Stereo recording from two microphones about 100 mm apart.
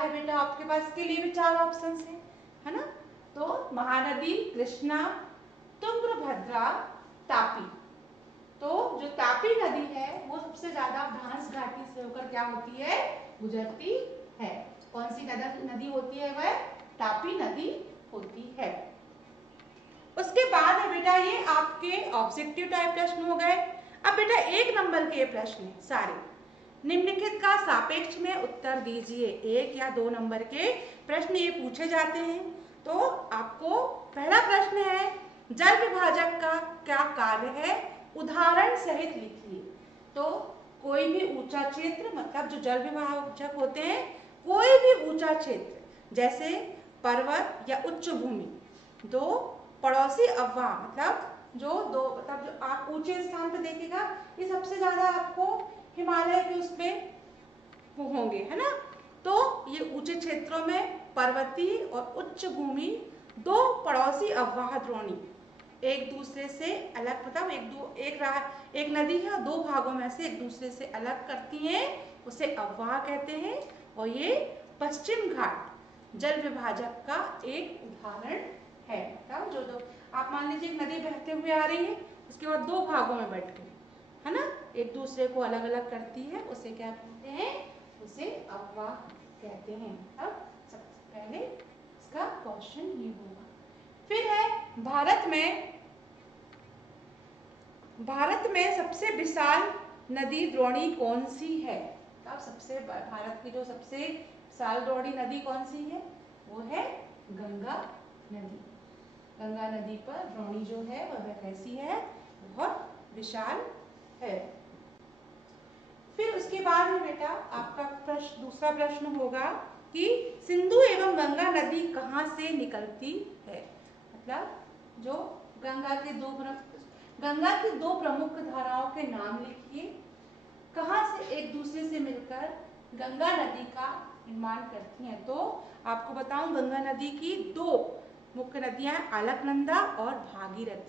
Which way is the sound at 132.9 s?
10° right (ahead or behind).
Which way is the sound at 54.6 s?
5° right (ahead or behind).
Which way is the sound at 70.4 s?
5° right (ahead or behind).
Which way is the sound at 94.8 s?
5° right (ahead or behind).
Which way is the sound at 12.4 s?
20° left (ahead or behind).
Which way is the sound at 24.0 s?
15° right (ahead or behind).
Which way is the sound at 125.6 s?
5° right (ahead or behind).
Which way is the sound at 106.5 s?
5° right (ahead or behind).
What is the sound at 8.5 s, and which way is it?
A woman's voice, 5° right (ahead or behind).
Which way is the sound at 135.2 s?
5° right (ahead or behind).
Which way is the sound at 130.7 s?
10° right (ahead or behind).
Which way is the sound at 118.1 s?
15° right (ahead or behind).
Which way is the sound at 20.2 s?
10° right (ahead or behind).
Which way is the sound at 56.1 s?
5° right (ahead or behind).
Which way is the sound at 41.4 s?
10° right (ahead or behind).